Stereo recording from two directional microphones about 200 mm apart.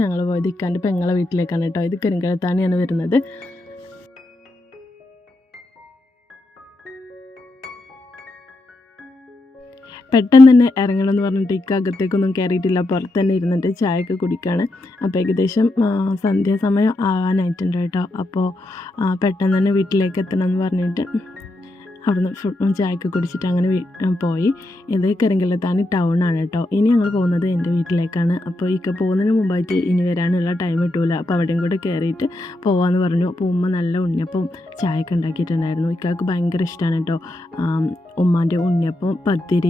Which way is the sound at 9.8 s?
20° left (ahead or behind).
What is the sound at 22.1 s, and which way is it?
Speech, 15° left (ahead or behind).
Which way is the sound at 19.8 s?
20° left (ahead or behind).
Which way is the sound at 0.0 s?
15° left (ahead or behind).